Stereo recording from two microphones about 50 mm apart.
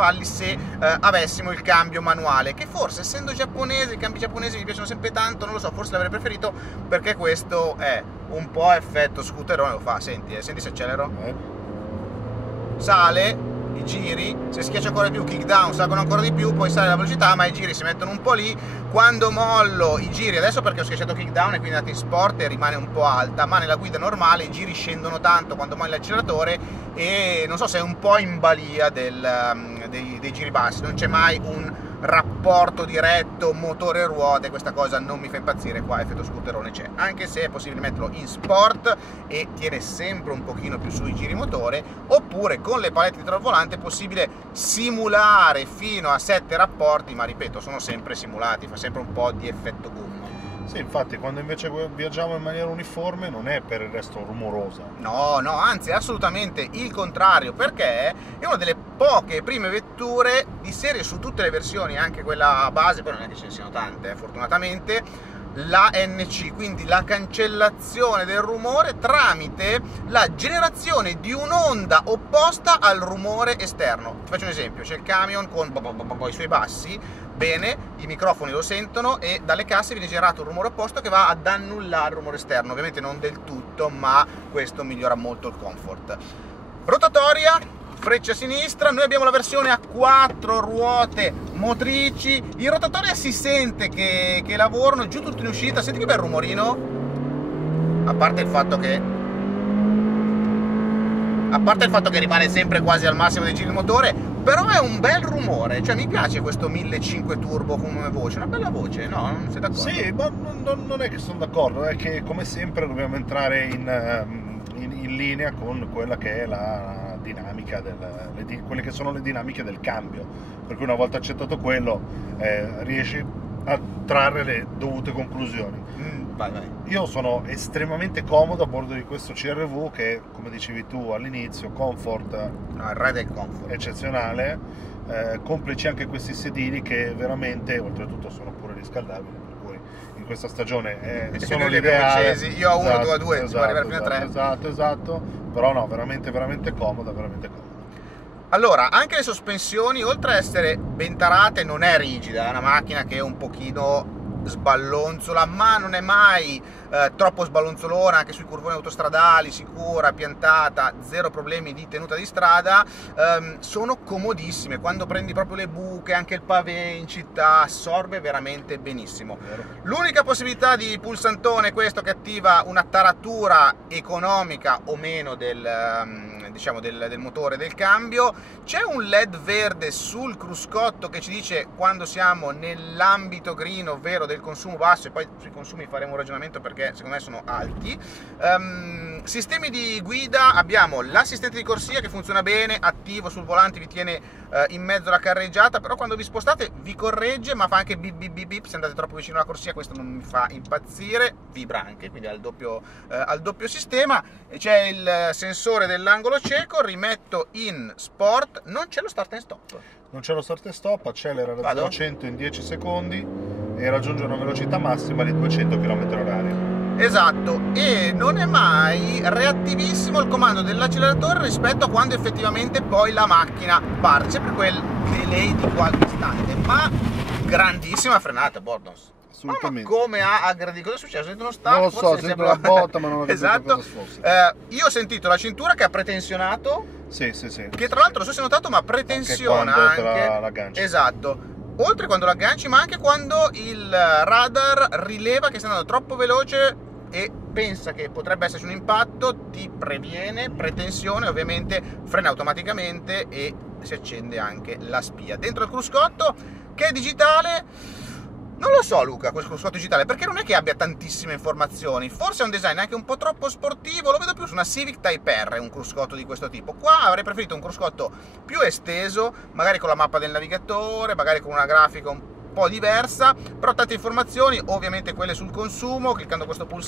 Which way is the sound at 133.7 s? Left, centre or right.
Left.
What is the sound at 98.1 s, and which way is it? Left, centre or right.
Speech, centre.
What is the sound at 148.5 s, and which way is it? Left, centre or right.
Speech, centre.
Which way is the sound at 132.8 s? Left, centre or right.
Centre.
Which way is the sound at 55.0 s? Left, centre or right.
Right.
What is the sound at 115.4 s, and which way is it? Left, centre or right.
Speech, left.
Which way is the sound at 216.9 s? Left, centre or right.
Right.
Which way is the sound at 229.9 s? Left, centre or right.
Centre.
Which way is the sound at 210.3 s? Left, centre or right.
Left.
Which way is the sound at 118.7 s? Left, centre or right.
Left.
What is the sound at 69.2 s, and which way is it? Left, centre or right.
Speech, centre.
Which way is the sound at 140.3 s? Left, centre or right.
Centre.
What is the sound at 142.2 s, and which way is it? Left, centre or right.
Speech, centre.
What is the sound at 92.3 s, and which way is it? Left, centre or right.
Speech, right.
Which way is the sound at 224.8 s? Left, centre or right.
Centre.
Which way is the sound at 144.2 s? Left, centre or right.
Left.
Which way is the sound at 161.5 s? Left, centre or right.
Centre.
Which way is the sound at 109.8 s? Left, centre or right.
Centre.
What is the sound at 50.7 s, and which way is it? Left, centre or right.
Speech, centre.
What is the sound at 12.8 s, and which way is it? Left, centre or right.
Speech, centre.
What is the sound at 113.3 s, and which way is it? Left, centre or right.
Speech, left.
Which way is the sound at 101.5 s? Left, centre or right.
Centre.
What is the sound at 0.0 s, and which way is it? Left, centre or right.
Speech, centre.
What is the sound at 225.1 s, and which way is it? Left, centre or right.
Speech, centre.